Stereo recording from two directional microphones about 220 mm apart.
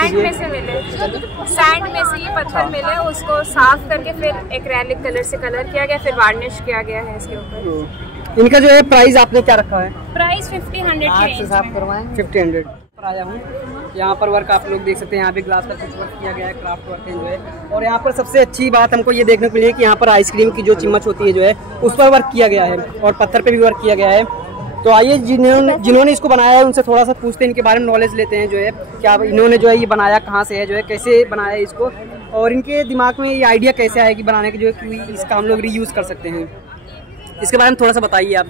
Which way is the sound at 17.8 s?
30° right (ahead or behind).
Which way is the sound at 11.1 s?
35° left (ahead or behind).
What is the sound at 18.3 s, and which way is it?
Speech, 45° right (ahead or behind).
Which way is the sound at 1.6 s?
5° right (ahead or behind).